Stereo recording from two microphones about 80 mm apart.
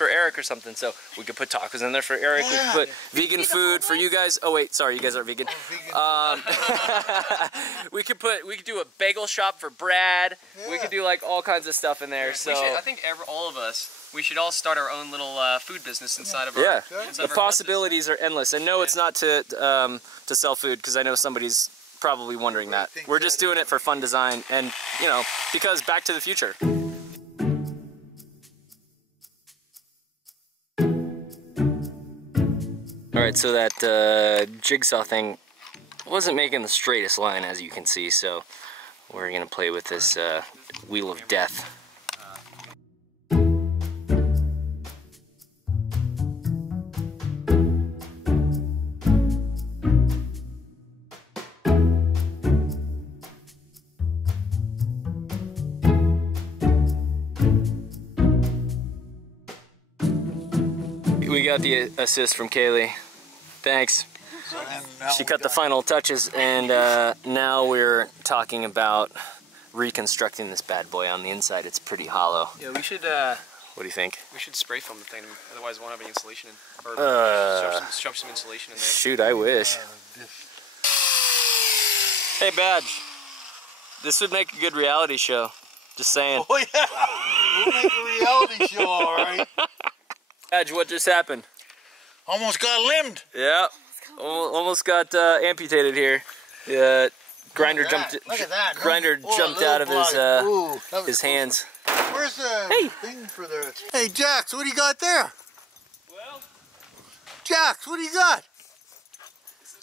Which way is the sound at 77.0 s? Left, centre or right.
Right.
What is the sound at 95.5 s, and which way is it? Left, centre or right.
Speech, right.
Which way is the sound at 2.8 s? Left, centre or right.
Right.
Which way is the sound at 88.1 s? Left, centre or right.
Centre.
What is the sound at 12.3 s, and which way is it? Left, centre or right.
Speech, centre.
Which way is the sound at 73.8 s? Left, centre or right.
Centre.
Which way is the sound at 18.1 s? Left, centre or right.
Right.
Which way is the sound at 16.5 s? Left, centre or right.
Right.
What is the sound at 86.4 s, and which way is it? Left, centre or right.
Speech, centre.